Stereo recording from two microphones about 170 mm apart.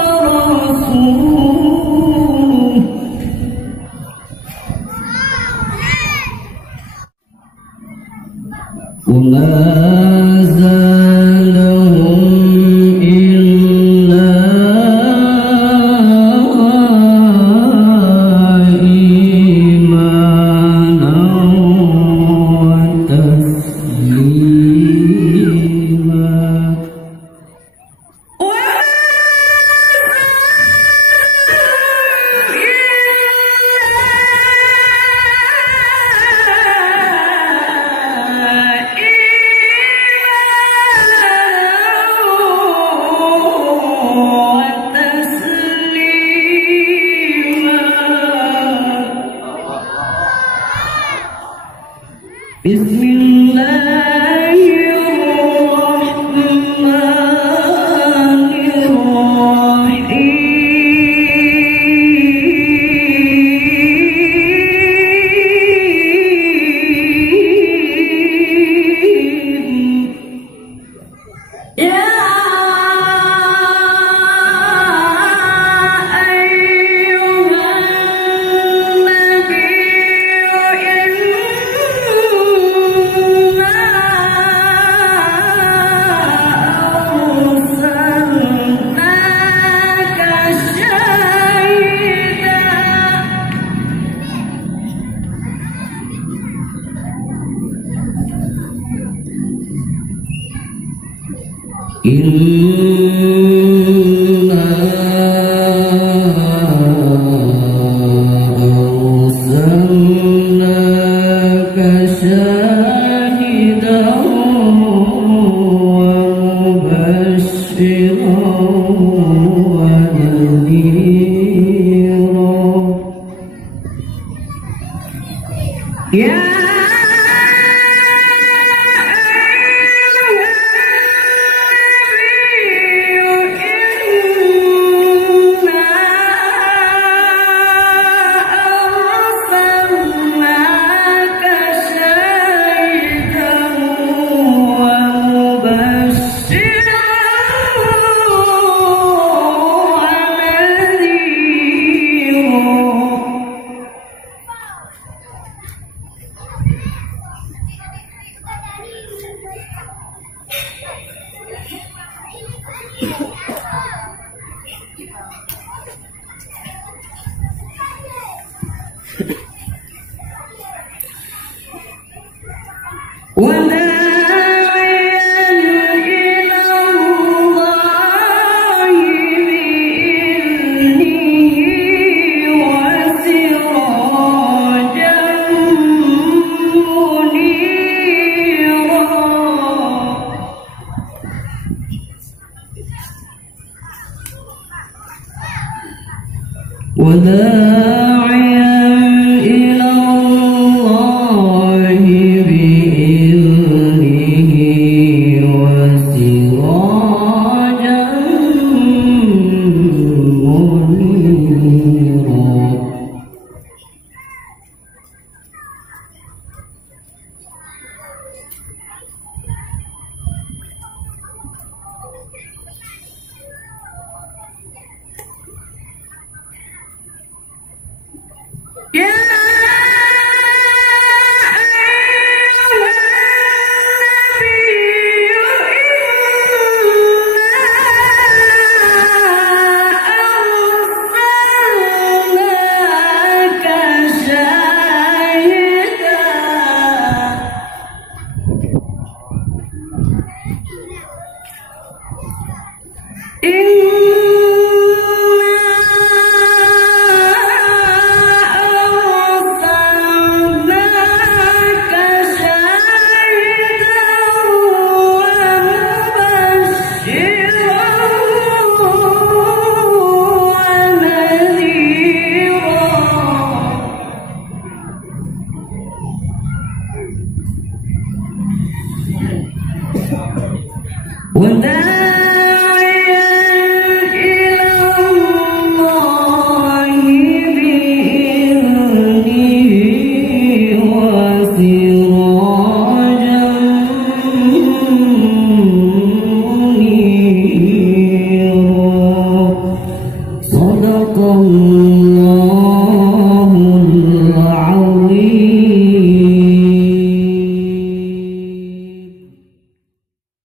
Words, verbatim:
وداعيا إلى الله بإذنه وسراجا منيرا.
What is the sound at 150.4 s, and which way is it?
Music, 55° right (ahead or behind).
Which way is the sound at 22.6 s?
15° right (ahead or behind).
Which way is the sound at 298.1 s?
55° right (ahead or behind).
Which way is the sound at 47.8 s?
60° right (ahead or behind).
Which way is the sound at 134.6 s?
50° right (ahead or behind).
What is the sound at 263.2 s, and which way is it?
Music, 65° right (ahead or behind).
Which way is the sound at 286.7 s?
70° right (ahead or behind).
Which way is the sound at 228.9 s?
65° right (ahead or behind).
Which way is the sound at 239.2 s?
65° right (ahead or behind).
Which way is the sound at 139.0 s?
65° right (ahead or behind).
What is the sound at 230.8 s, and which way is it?
Music, 60° right (ahead or behind).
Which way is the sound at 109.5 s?
60° right (ahead or behind).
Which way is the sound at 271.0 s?
60° right (ahead or behind).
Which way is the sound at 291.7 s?
60° right (ahead or behind).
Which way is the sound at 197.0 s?
65° right (ahead or behind).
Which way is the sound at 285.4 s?
65° right (ahead or behind).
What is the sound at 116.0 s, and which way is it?
Mantra, 60° right (ahead or behind).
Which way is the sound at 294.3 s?
60° right (ahead or behind).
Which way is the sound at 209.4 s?
60° right (ahead or behind).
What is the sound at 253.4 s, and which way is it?
Female singing, 65° right (ahead or behind).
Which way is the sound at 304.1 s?
60° right (ahead or behind).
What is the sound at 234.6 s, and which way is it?
Music, 60° right (ahead or behind).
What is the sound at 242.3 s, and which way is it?
Music, 60° right (ahead or behind).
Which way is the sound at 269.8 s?
65° right (ahead or behind).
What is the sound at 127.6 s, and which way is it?
Music, 55° right (ahead or behind).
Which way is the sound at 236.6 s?
70° right (ahead or behind).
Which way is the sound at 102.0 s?
65° right (ahead or behind).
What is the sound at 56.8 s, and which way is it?
Chant, 65° right (ahead or behind).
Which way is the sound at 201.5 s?
55° right (ahead or behind).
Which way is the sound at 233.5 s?
65° right (ahead or behind).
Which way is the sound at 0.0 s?
60° right (ahead or behind).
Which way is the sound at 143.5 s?
65° right (ahead or behind).